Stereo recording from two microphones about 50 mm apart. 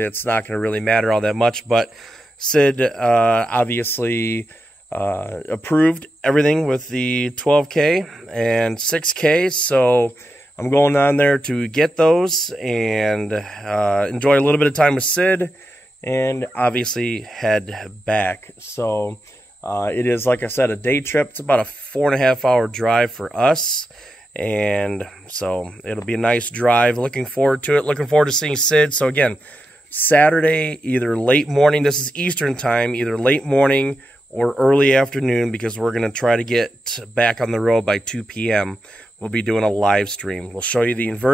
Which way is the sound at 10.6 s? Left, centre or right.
Left.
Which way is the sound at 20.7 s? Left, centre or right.
Left.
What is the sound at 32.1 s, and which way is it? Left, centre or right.
Speech, left.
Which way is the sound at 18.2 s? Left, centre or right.
Left.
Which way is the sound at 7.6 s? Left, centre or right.
Centre.